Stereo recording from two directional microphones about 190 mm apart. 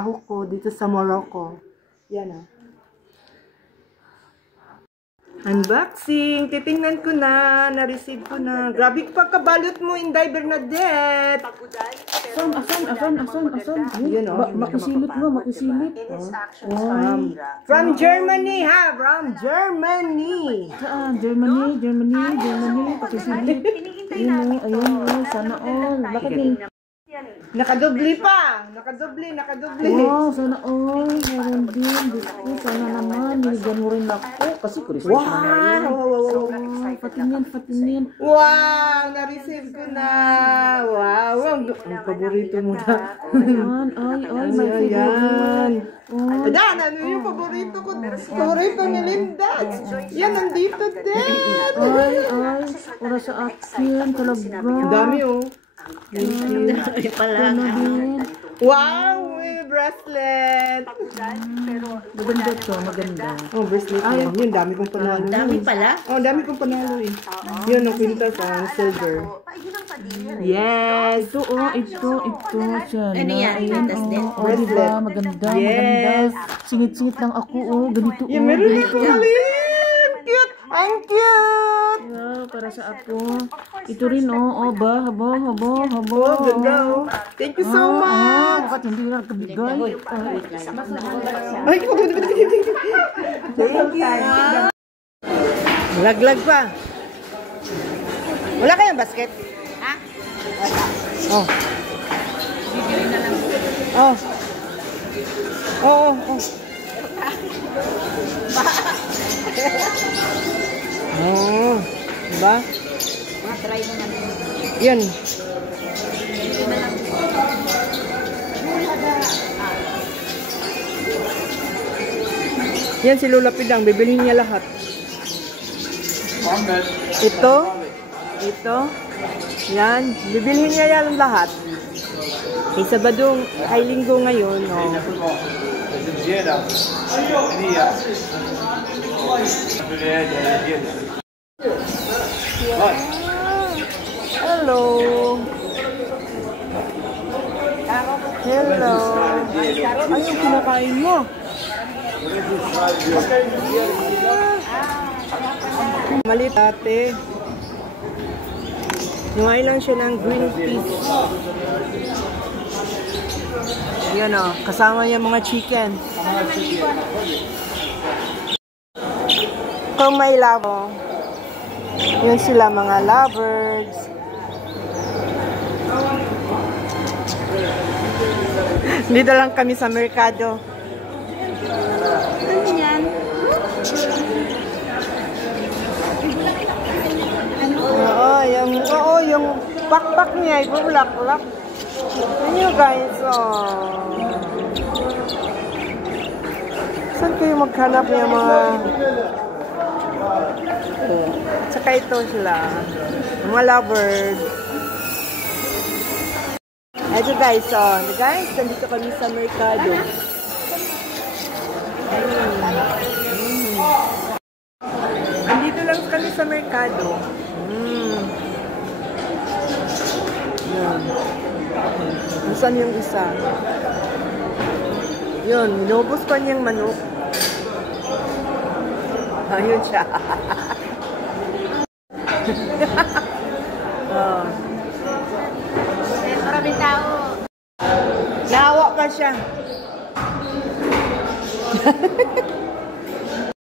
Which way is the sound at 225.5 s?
20° right (ahead or behind).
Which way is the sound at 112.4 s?
40° right (ahead or behind).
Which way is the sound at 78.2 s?
35° right (ahead or behind).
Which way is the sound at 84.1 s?
30° right (ahead or behind).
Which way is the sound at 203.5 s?
10° right (ahead or behind).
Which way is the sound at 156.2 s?
35° right (ahead or behind).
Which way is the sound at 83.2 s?
10° right (ahead or behind).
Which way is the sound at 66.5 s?
35° right (ahead or behind).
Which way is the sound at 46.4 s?
25° right (ahead or behind).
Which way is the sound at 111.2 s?
50° right (ahead or behind).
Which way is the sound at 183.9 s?
15° right (ahead or behind).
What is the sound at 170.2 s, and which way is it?
A woman's voice, 15° right (ahead or behind).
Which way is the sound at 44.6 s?
30° right (ahead or behind).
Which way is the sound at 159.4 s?
30° right (ahead or behind).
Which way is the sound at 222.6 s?
20° right (ahead or behind).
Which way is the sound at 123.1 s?
45° right (ahead or behind).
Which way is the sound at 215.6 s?
10° right (ahead or behind).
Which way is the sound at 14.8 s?
10° left (ahead or behind).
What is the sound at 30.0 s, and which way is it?
Speech, 20° right (ahead or behind).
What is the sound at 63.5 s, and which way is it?
A child's voice, 30° right (ahead or behind).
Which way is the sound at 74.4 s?
25° right (ahead or behind).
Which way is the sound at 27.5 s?
35° right (ahead or behind).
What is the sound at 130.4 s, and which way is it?
Speech, 15° right (ahead or behind).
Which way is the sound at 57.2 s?
40° right (ahead or behind).